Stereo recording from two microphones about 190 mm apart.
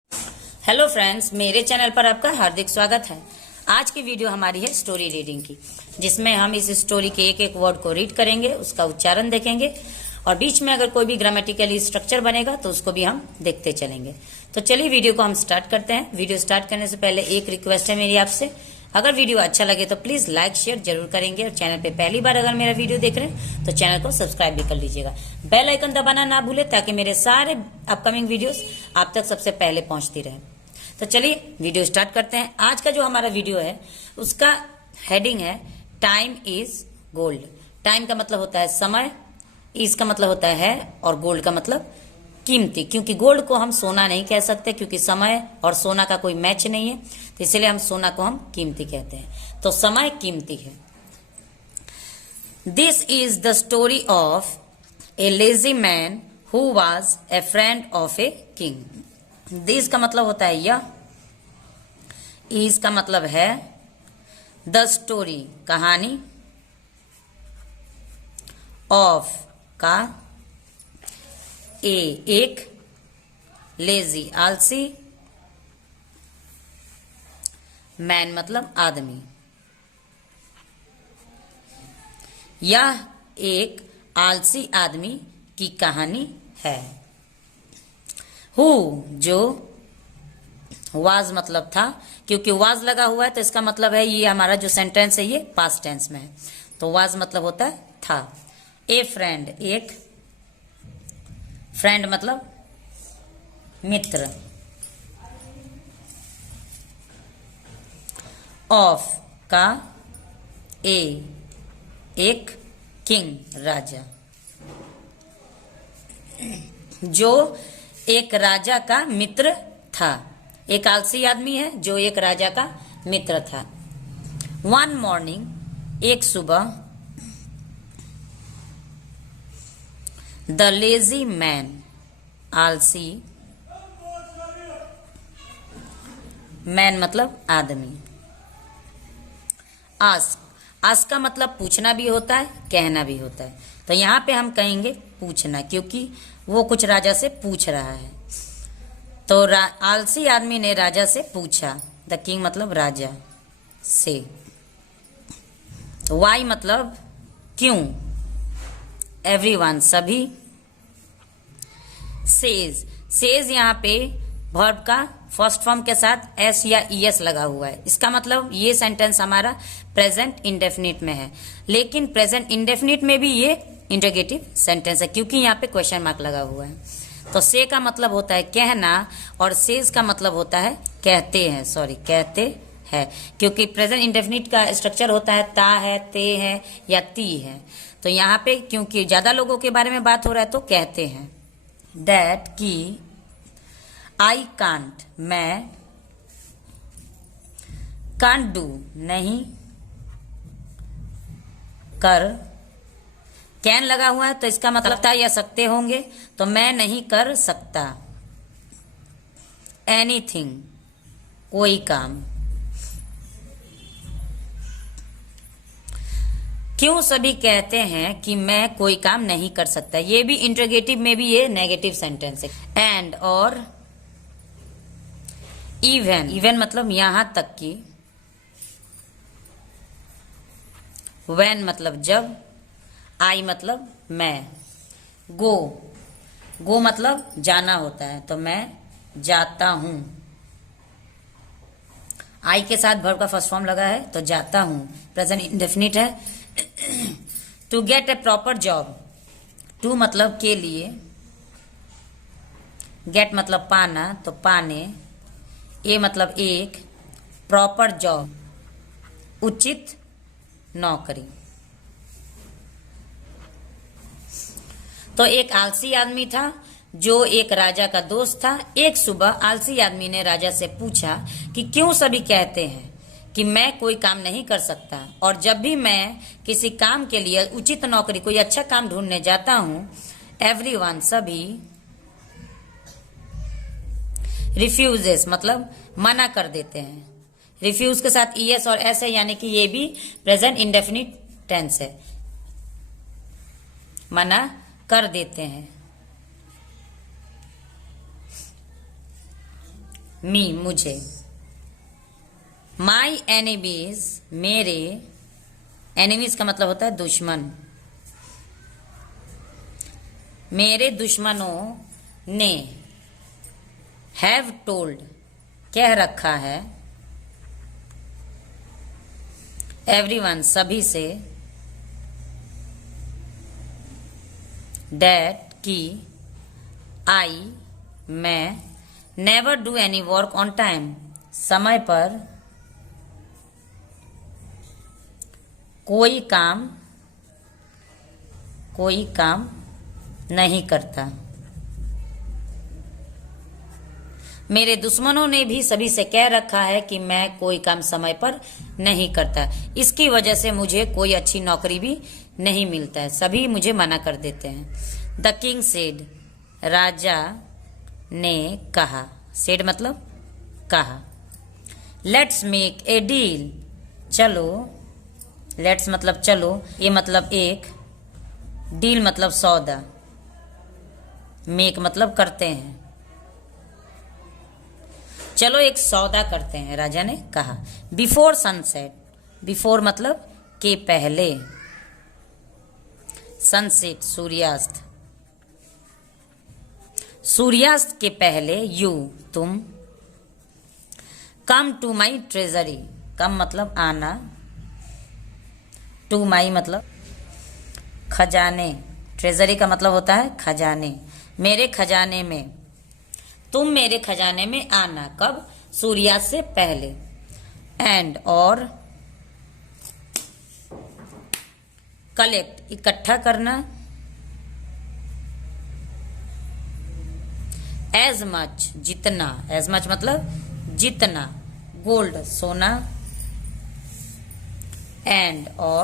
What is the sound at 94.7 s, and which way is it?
A woman's voice, 55° left (ahead or behind).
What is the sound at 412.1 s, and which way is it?
A woman's voice, 50° left (ahead or behind).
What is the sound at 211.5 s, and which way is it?
A woman's voice, 60° left (ahead or behind).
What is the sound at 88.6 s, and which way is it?
A woman's voice, 60° left (ahead or behind).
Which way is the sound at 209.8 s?
60° left (ahead or behind).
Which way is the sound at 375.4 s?
55° left (ahead or behind).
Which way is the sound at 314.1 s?
55° left (ahead or behind).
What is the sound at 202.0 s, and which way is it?
Speech, 60° left (ahead or behind).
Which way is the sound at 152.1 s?
60° left (ahead or behind).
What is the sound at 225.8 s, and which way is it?
A woman's voice, 55° left (ahead or behind).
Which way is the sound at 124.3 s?
60° left (ahead or behind).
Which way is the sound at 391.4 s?
60° left (ahead or behind).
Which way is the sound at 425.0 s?
45° left (ahead or behind).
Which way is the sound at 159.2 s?
55° left (ahead or behind).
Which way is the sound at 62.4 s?
60° left (ahead or behind).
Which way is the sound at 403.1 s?
40° left (ahead or behind).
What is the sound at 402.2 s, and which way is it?
A woman's voice, 60° left (ahead or behind).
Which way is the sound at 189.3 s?
55° left (ahead or behind).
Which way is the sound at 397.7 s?
65° left (ahead or behind).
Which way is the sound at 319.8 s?
55° left (ahead or behind).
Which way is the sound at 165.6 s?
55° left (ahead or behind).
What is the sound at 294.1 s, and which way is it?
A woman's voice, 35° left (ahead or behind).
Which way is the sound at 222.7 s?
50° left (ahead or behind).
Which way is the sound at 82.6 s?
50° left (ahead or behind).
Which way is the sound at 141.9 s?
45° left (ahead or behind).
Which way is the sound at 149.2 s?
60° left (ahead or behind).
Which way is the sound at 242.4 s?
50° left (ahead or behind).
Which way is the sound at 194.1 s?
60° left (ahead or behind).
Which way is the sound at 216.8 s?
50° left (ahead or behind).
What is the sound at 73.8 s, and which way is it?
A woman's voice, 50° left (ahead or behind).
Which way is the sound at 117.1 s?
60° left (ahead or behind).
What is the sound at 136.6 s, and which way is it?
A woman's voice, 65° left (ahead or behind).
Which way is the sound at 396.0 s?
65° left (ahead or behind).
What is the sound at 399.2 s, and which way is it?
A woman's voice, 65° left (ahead or behind).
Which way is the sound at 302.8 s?
50° left (ahead or behind).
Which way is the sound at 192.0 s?
60° left (ahead or behind).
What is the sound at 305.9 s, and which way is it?
A woman's voice, 55° left (ahead or behind).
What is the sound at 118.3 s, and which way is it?
A woman's voice, 60° left (ahead or behind).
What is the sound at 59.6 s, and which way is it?
A woman's voice, 60° left (ahead or behind).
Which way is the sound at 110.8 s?
65° left (ahead or behind).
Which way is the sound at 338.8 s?
65° left (ahead or behind).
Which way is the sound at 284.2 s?
45° left (ahead or behind).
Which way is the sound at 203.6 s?
60° left (ahead or behind).